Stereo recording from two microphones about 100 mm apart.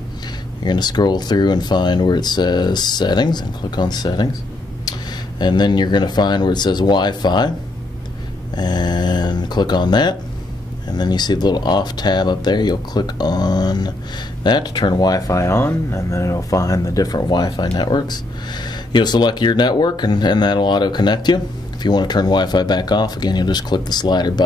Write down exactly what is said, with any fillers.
You're going to scroll through and find where it says Settings, and click on Settings. And then you're going to find where it says Wi-Fi, and click on that. And then you see the little off tab up there. You'll click on that to turn Wi-Fi on, and then it'll find the different Wi-Fi networks. You'll select your network, and, and that'll auto connect you. If you want to turn Wi-Fi back off, again, you'll just click the slider button.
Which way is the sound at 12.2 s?
45° left (ahead or behind).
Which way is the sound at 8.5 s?
45° left (ahead or behind).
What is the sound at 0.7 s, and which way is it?
Speech, 45° left (ahead or behind).